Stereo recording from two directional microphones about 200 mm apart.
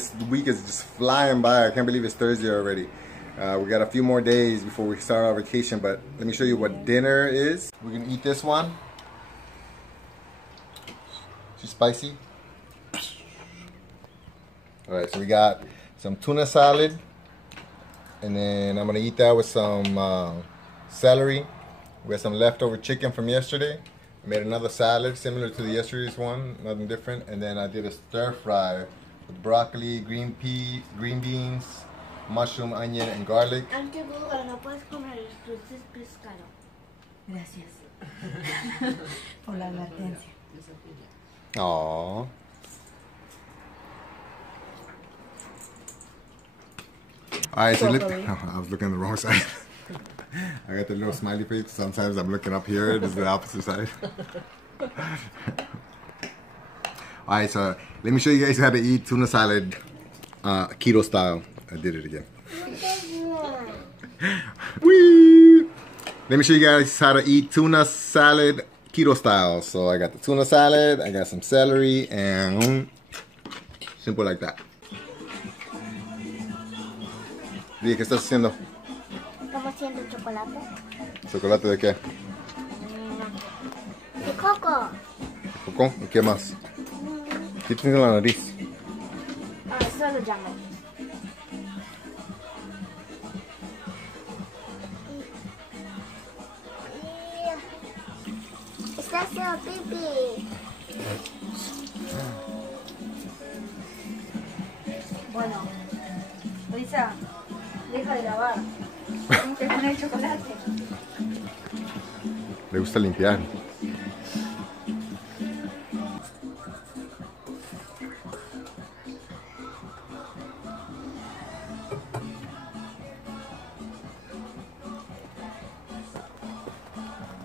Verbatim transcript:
The week is just flying by. I can't believe it's Thursday already. Uh, we got a few more days before we start our vacation, but let me show you what dinner is. We're gonna eat this one. Too spicy? Alright, so we got some tuna salad, and then I'm gonna eat that with some uh, celery. We had some leftover chicken from yesterday. I made another salad similar to the yesterday's one, nothing different, and then I did a stir fry with broccoli, green pea, green beans, mushroom, onion, and garlic. Aunque Google, no puedes comer el pescado. Gracias por la advertencia. Aww. Alright, so look, oh, I was looking on the wrong side. I got the little smiley face. Sometimes I'm looking up here. This is the opposite side. Alright, so let me show you guys how to eat tuna salad uh, keto style. I did it again. Whee! Let me show you guys how to eat tuna salad keto style. So I got the tuna salad, I got some celery, and simple like that. Dí, ¿qué estás haciendo? Estamos haciendo chocolate. ¿Chocolate de qué? De coco. ¿Coco? ¿Y qué más? ¿Qué tienes en la nariz? Ah, eso lo llamo. Está haciendo pipí. Bueno, Luisa, deja de lavar. Tengo que poner chocolate. Le gusta limpiar.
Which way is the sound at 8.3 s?
Centre (ahead or behind).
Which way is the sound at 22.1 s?
Centre (ahead or behind).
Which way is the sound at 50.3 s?
50° left (ahead or behind).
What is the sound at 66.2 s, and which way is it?
Speech, 5° right (ahead or behind).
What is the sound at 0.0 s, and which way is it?
Speech, 10° left (ahead or behind).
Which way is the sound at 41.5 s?
10° left (ahead or behind).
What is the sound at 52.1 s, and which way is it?
A man's voice, centre (ahead or behind).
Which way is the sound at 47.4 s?
5° left (ahead or behind).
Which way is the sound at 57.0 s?
5° right (ahead or behind).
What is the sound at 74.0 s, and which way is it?
Speech, 5° right (ahead or behind).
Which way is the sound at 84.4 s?
20° left (ahead or behind).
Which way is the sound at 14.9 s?
5° left (ahead or behind).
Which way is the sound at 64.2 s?
Centre (ahead or behind).